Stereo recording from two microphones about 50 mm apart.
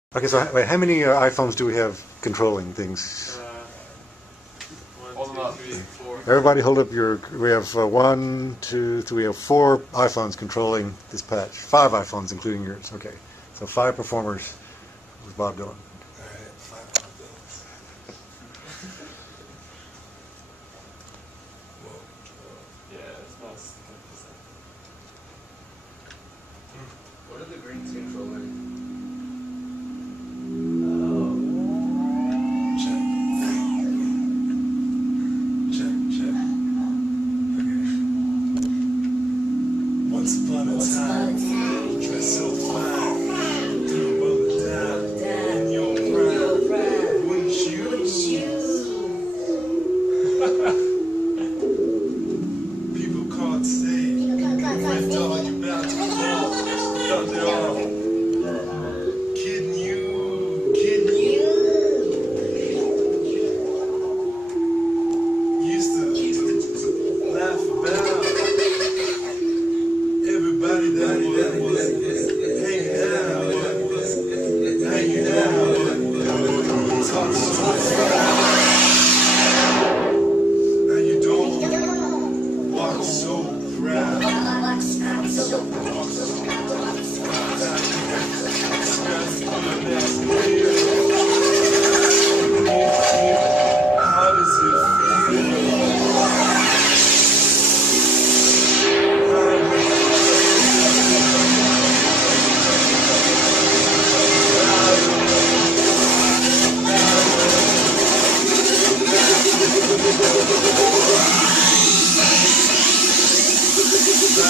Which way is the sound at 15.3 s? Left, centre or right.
Left.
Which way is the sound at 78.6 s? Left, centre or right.
Left.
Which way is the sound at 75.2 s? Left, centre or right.
Centre.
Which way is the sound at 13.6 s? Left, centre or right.
Left.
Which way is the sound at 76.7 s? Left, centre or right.
Centre.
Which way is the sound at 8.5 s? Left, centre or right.
Left.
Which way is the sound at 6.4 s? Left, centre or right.
Left.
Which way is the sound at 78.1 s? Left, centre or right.
Centre.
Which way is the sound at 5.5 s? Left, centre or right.
Centre.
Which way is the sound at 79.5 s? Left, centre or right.
Centre.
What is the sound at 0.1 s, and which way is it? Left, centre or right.
Speech, left.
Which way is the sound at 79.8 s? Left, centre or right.
Centre.